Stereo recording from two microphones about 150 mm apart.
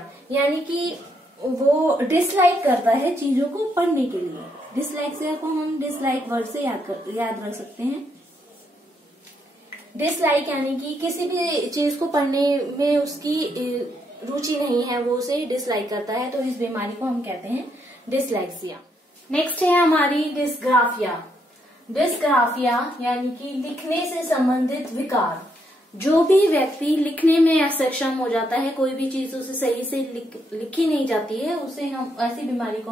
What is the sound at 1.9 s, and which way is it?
A woman's voice, 10° right (ahead or behind).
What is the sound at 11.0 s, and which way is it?
A woman's voice, 20° right (ahead or behind).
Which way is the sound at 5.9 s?
10° right (ahead or behind).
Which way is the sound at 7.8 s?
15° right (ahead or behind).